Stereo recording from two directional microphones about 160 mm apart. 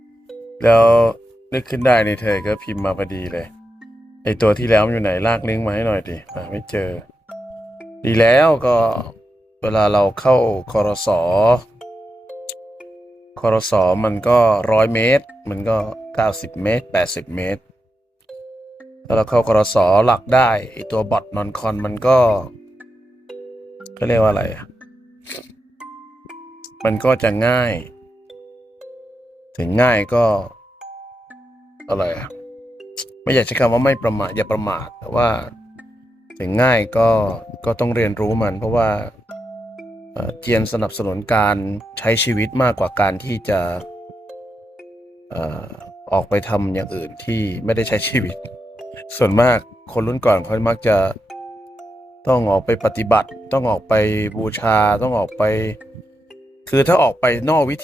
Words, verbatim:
แล้วนึกขึ้นได้ในเธอก็พิมพ์มาพอดีเลยไอตัวที่แล้วมันอยู่ไหนลากลิงก์มาให้หน่อยดิหาไม่เจอดีแล้วก็เวลาเราเข้าครสครสมันก็ร้อยเมตรมันก็เก้าสิบเมตรแปดสิบเมตรถ้าเราเข้าครสหลักได้ไอตัวบอทนอนคอนมันก็ก็เรียกว่าอะไรอ่ะมันก็จะง่ายถึงง่ายก็อะไรอ่ะไม่อยากใช้คำว่าไม่ประมาทอย่าประมาทแต่ว่าถึงง่ายก็ก็ต้องเรียนรู้มันเพราะว่าเจียนสนับสนุนการใช้ชีวิตมากกว่าการที่จะออกไปทำอย่างอื่นที่ไม่ได้ใช้ชีวิตส่วนมากคนรุ่นก่อนเขามักจะต้องออกไปปฏิบัติต้องออกไปบูชาต้องออกไปคือถ้าออกไปนอกวิถี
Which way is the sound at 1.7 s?
10° left (ahead or behind).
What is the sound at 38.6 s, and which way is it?
Speech, 10° left (ahead or behind).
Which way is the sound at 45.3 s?
10° left (ahead or behind).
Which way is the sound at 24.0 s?
15° left (ahead or behind).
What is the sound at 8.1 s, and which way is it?
Speech, 10° left (ahead or behind).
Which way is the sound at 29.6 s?
15° left (ahead or behind).